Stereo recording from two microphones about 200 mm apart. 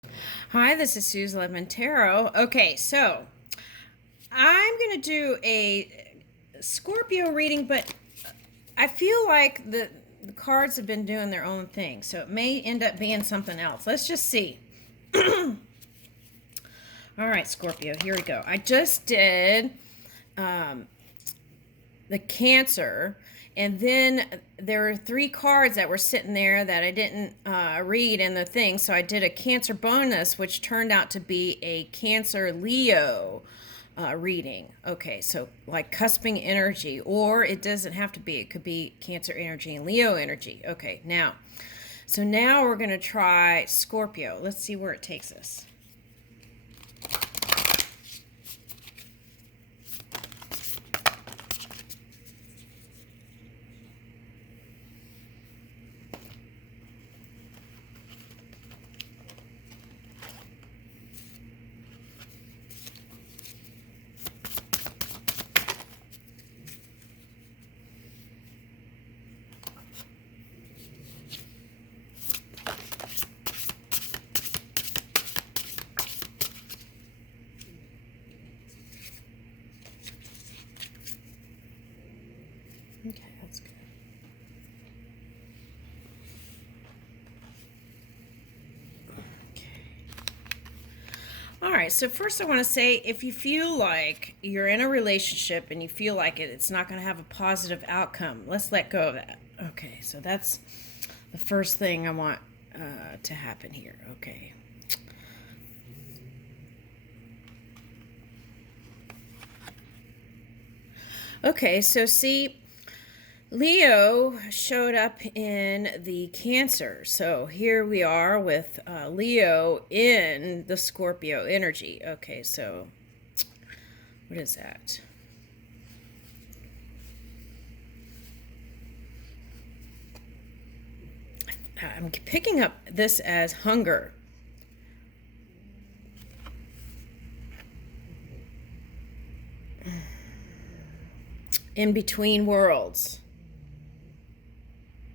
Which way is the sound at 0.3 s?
50° left (ahead or behind).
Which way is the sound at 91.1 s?
55° left (ahead or behind).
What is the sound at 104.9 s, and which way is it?
Scissors, 50° left (ahead or behind).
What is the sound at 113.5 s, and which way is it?
Speech, 50° left (ahead or behind).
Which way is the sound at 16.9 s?
55° left (ahead or behind).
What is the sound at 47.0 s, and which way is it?
Shuffling cards, 45° left (ahead or behind).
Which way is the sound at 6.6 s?
50° left (ahead or behind).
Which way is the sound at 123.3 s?
50° left (ahead or behind).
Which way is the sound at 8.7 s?
50° left (ahead or behind).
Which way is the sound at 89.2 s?
50° left (ahead or behind).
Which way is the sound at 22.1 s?
50° left (ahead or behind).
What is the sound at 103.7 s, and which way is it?
Whispering, 50° left (ahead or behind).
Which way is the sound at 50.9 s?
10° left (ahead or behind).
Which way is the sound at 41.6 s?
50° left (ahead or behind).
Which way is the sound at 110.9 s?
40° left (ahead or behind).